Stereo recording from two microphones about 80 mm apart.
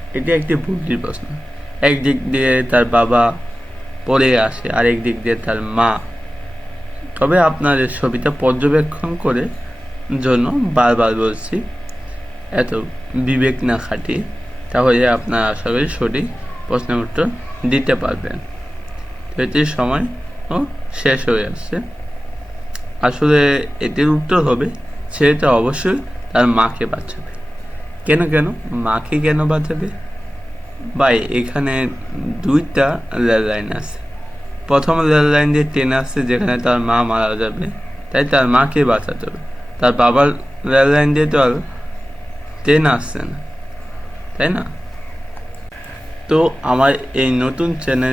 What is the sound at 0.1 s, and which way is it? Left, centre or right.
Speech, right.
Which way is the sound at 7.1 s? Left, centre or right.
Centre.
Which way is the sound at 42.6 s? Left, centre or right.
Centre.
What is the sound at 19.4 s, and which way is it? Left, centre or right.
Speech, centre.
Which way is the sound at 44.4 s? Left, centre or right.
Centre.